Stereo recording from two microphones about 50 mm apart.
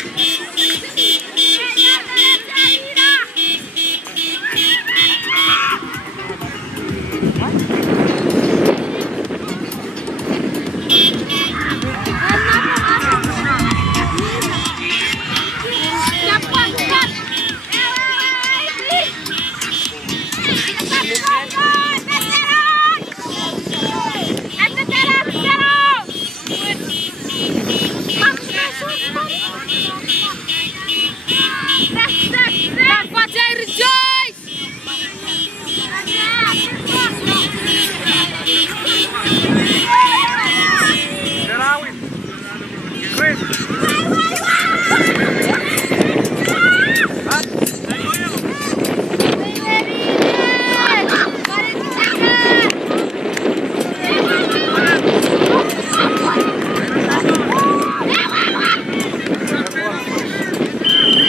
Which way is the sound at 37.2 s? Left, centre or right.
Right.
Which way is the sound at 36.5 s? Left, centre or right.
Right.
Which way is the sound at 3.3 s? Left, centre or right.
Right.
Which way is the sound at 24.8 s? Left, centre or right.
Centre.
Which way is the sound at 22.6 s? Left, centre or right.
Left.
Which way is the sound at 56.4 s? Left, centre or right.
Centre.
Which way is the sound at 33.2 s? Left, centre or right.
Centre.